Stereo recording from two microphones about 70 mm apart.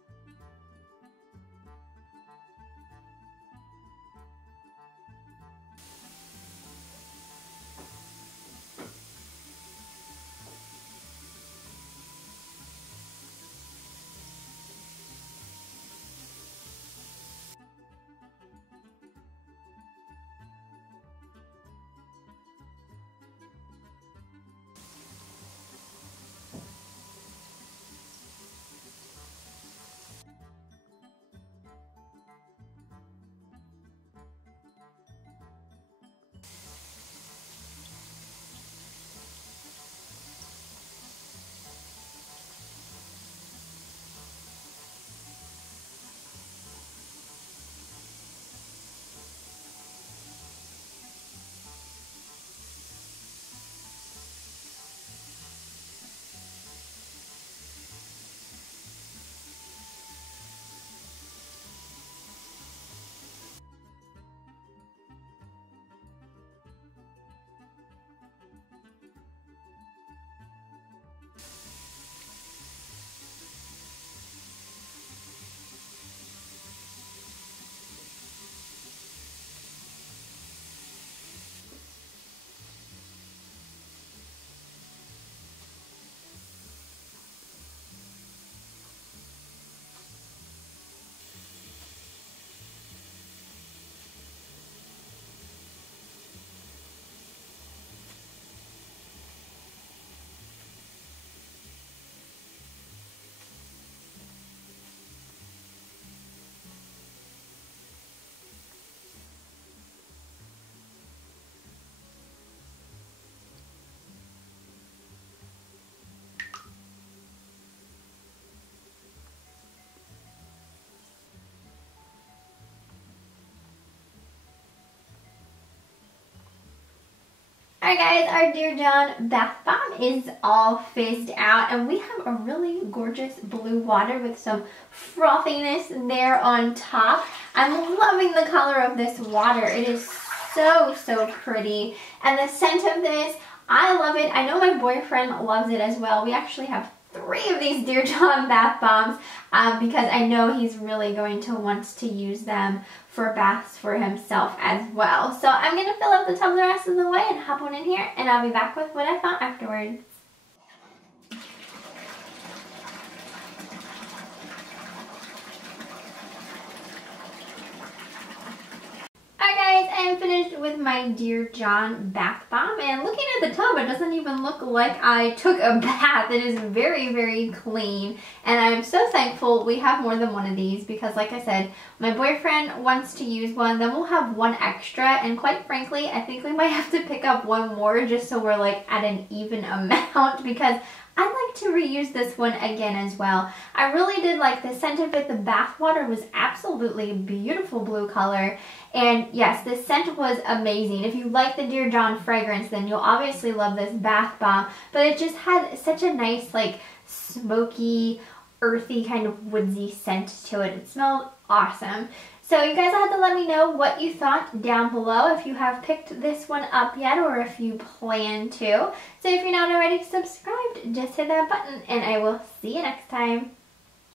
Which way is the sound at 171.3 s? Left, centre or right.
Centre.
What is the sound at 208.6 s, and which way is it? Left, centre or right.
A woman's voice, centre.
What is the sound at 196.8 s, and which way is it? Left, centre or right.
A woman's voice, left.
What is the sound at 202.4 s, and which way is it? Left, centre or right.
A woman's voice, centre.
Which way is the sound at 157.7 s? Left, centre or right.
Centre.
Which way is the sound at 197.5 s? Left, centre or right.
Centre.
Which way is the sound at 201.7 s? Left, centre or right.
Left.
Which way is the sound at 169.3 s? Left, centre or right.
Centre.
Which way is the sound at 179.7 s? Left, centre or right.
Centre.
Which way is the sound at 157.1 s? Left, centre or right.
Centre.